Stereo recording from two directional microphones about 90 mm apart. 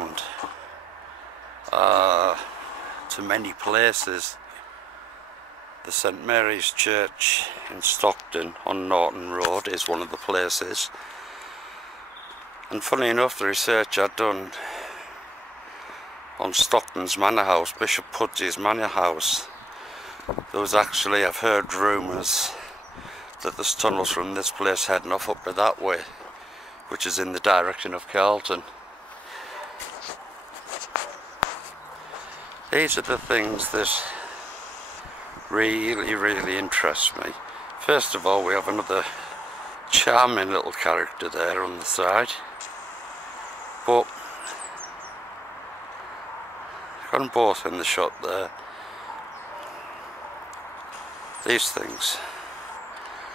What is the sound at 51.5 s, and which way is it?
Speech, centre (ahead or behind).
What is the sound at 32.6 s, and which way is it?
Speech, 20° right (ahead or behind).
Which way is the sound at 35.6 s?
15° right (ahead or behind).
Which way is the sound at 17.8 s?
Centre (ahead or behind).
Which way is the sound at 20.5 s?
Centre (ahead or behind).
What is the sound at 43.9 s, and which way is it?
Speech, 15° right (ahead or behind).